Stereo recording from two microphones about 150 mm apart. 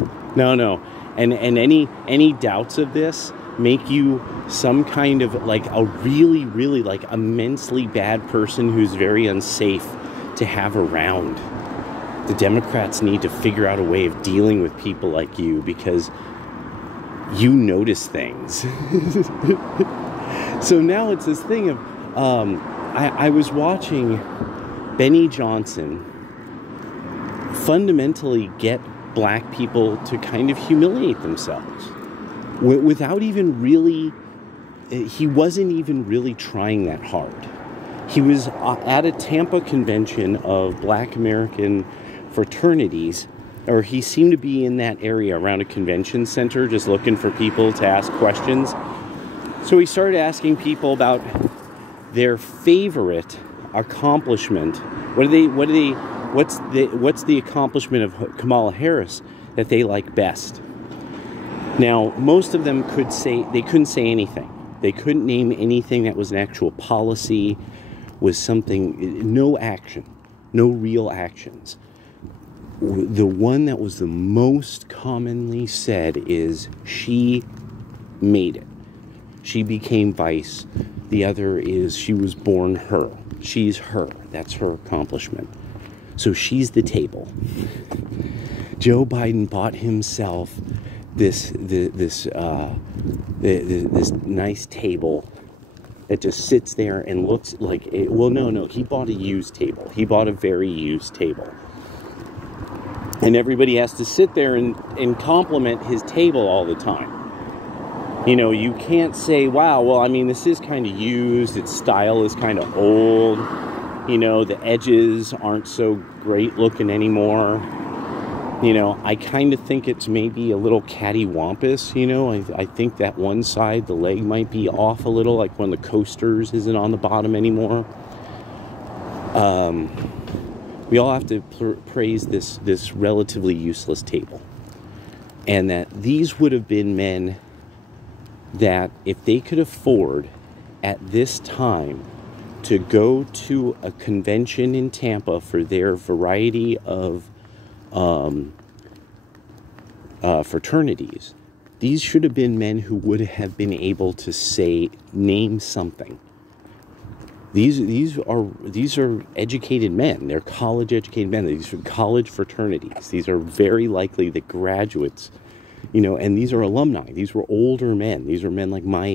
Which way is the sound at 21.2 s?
60° left (ahead or behind).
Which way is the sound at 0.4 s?
45° left (ahead or behind).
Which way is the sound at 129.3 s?
45° left (ahead or behind).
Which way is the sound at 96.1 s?
45° left (ahead or behind).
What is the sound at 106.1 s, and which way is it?
Speech, 45° left (ahead or behind).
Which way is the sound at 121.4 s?
55° left (ahead or behind).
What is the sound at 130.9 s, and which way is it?
Speech, 40° left (ahead or behind).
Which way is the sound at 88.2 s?
35° left (ahead or behind).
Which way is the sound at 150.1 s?
40° left (ahead or behind).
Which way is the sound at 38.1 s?
45° left (ahead or behind).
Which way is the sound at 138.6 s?
40° left (ahead or behind).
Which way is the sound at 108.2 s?
45° left (ahead or behind).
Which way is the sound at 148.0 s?
45° left (ahead or behind).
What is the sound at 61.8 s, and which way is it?
Speech, 45° left (ahead or behind).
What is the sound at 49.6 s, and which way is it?
Speech, 50° left (ahead or behind).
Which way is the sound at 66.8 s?
45° left (ahead or behind).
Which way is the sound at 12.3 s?
45° left (ahead or behind).